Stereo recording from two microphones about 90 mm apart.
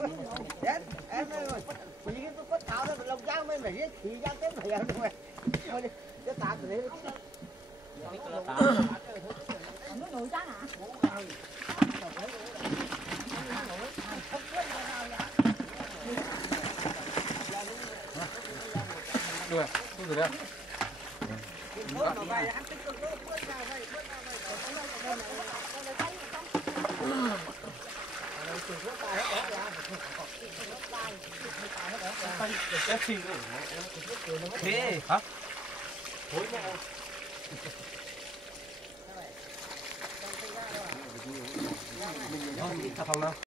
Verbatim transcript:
Đến, em ơi, mình đi có thảo đó, lồng dao mới mày khí dao tới mày đâu mày. Thôi đi, cái tạt rồi đi. Nó nổi giá hả? Được, tôi rồi đấy. Thế hả? Thối nhau. Mình đi thằng nào?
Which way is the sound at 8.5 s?
60° left (ahead or behind).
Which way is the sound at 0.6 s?
25° right (ahead or behind).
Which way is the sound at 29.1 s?
Centre (ahead or behind).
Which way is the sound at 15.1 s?
5° right (ahead or behind).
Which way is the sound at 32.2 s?
Centre (ahead or behind).